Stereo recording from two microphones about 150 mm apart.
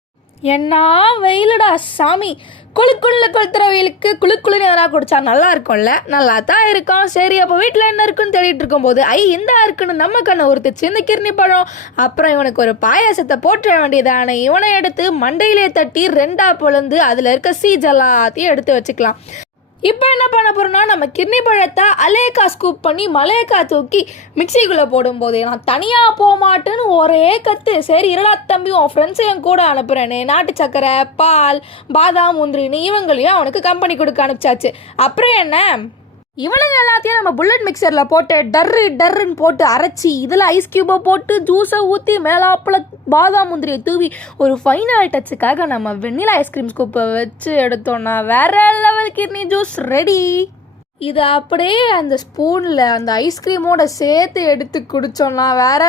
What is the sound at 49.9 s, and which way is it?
A woman's voice, 20° left (ahead or behind).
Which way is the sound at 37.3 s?
20° left (ahead or behind).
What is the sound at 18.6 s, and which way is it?
A woman's voice, 55° left (ahead or behind).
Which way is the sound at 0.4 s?
40° left (ahead or behind).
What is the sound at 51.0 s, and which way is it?
A woman's voice, 40° left (ahead or behind).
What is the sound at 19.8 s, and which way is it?
A woman's voice, 40° left (ahead or behind).